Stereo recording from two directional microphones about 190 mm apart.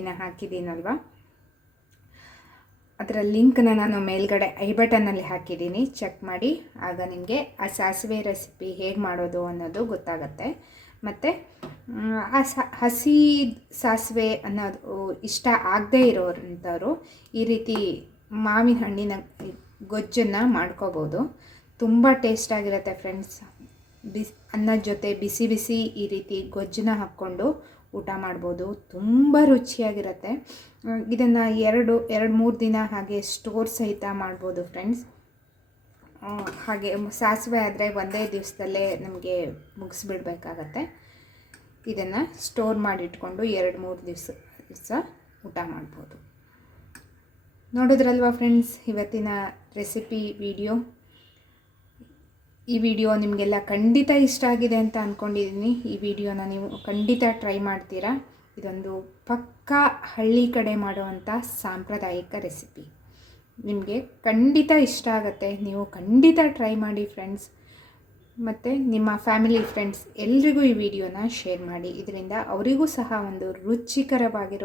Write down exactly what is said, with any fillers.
ಹಾಕಿದ್ದೀನಲ್ವ, ಅದರ ಲಿಂಕ್ನ ನಾನು ಮೇಲ್ಗಡೆ ಐ ಬಟನ್ನಲ್ಲಿ ಹಾಕಿದ್ದೀನಿ, ಚೆಕ್ ಮಾಡಿ. ಆಗ ನಿಮಗೆ ಆ ಸಾಸಿವೆ ರೆಸಿಪಿ ಹೇಗೆ ಮಾಡೋದು ಅನ್ನೋದು ಗೊತ್ತಾಗತ್ತೆ. ಮತ್ತು ಆ ಹಸಿ ಸಾಸಿವೆ ಅನ್ನೋದು ಇಷ್ಟ ಆಗದೇ ಇರೋವಂಥವ್ರು ಈ ರೀತಿ ಮಾವಿನ ಹಣ್ಣಿನ ಗೊಜ್ಜನ್ನು ಮಾಡ್ಕೋಬೋದು. ತುಂಬ ಟೇಸ್ಟಾಗಿರುತ್ತೆ ಫ್ರೆಂಡ್ಸ್. ಬಿಸಿ ಅನ್ನದ ಜೊತೆ ಬಿಸಿ ಬಿಸಿ ಈ ರೀತಿ ಗೊಜ್ಜನ್ನ ಹಾಕ್ಕೊಂಡು ಊಟ ಮಾಡ್ಬೋದು. ತುಂಬ ರುಚಿಯಾಗಿರುತ್ತೆ. ಇದನ್ನು ಎರಡು ಎರಡು ಮೂರು ದಿನ ಹಾಗೆ ಸ್ಟೋರ್ ಸಹಿತ ಮಾಡ್ಬೋದು ಫ್ರೆಂಡ್ಸ್. ಹಾಗೆ ಸಾಸಿವೆ ಆದರೆ ಒಂದೇ ದಿವಸದಲ್ಲೇ ನಮಗೆ ಮುಗಿಸ್ಬಿಡ್ಬೇಕಾಗತ್ತೆ. ಇದನ್ನು ಸ್ಟೋರ್ ಮಾಡಿಟ್ಕೊಂಡು ಎರಡು ಮೂರು ದಿವಸ ದಿವಸ ಊಟ ಮಾಡ್ಬೋದು. ನೋಡಿದ್ರಲ್ವ ಫ್ರೆಂಡ್ಸ್ ಇವತ್ತಿನ ರೆಸಿಪಿ ವಿಡಿಯೋ. ಈ ವಿಡಿಯೋ ನಿಮಗೆಲ್ಲ ಖಂಡಿತ ಇಷ್ಟ ಆಗಿದೆ ಅಂತ ಅಂದ್ಕೊಂಡಿದ್ದೀನಿ. ಈ ವಿಡಿಯೋನ ನೀವು ಖಂಡಿತ ಟ್ರೈ ಮಾಡ್ತೀರಾ. ಇದೊಂದು ಪಕ್ಕಾ ಹಳ್ಳಿ ಕಡೆ ಮಾಡುವಂಥ ಸಾಂಪ್ರದಾಯಿಕ ರೆಸಿಪಿ. ನಿಮಗೆ ಖಂಡಿತ ಇಷ್ಟ ಆಗುತ್ತೆ. ನೀವು ಖಂಡಿತ ಟ್ರೈ ಮಾಡಿ ಫ್ರೆಂಡ್ಸ್. ಮತ್ತು ನಿಮ್ಮ ಫ್ಯಾಮಿಲಿ ಫ್ರೆಂಡ್ಸ್ ಎಲ್ರಿಗೂ ಈ ವಿಡಿಯೋನ ಶೇರ್ ಮಾಡಿ. ಇದರಿಂದ ಅವರಿಗೂ ಸಹ ಒಂದು ರುಚಿಕರವಾಗಿರೋ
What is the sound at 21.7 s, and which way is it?
A woman's voice, 20° left (ahead or behind).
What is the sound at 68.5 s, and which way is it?
A woman's voice, 20° left (ahead or behind).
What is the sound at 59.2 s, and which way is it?
A woman's voice, 15° left (ahead or behind).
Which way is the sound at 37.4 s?
20° left (ahead or behind).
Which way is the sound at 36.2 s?
20° left (ahead or behind).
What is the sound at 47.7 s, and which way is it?
A woman's voice, 20° left (ahead or behind).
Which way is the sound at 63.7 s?
20° left (ahead or behind).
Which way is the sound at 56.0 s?
20° left (ahead or behind).